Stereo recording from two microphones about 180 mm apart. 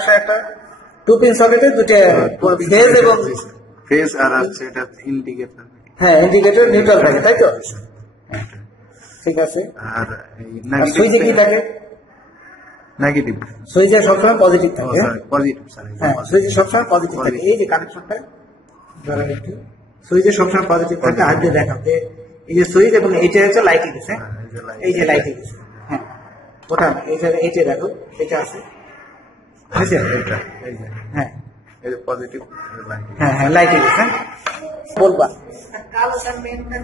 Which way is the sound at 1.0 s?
25° left (ahead or behind).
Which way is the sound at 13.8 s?
30° left (ahead or behind).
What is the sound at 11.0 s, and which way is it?
A man's voice, 25° left (ahead or behind).